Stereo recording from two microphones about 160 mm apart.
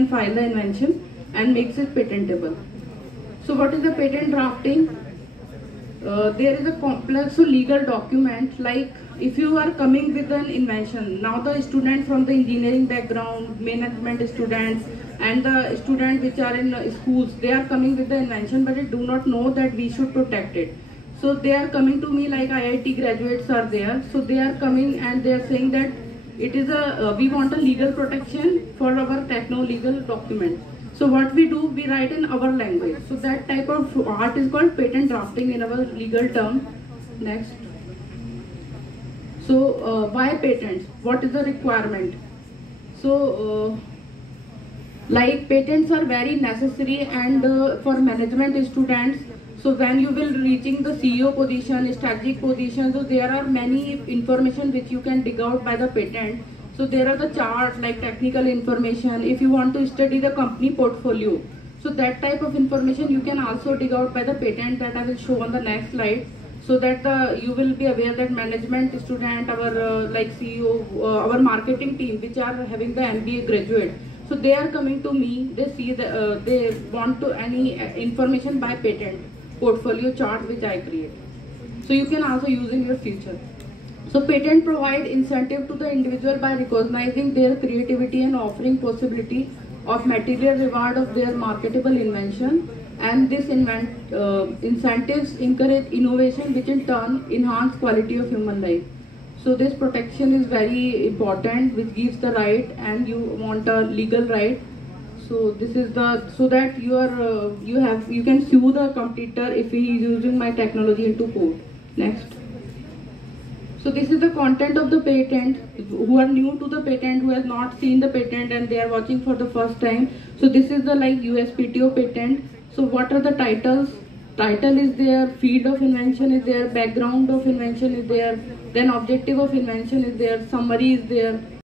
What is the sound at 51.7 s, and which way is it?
A woman's voice, 35° left (ahead or behind).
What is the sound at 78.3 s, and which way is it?
A man's voice, 35° left (ahead or behind).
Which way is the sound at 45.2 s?
40° left (ahead or behind).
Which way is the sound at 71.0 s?
30° left (ahead or behind).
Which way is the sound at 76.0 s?
35° left (ahead or behind).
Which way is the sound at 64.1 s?
40° left (ahead or behind).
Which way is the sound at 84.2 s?
35° left (ahead or behind).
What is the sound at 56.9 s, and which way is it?
A woman's voice, 35° left (ahead or behind).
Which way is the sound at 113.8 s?
45° left (ahead or behind).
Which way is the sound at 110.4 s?
40° left (ahead or behind).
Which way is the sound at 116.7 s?
40° left (ahead or behind).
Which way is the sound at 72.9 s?
35° left (ahead or behind).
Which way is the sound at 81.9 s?
35° left (ahead or behind).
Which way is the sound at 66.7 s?
40° left (ahead or behind).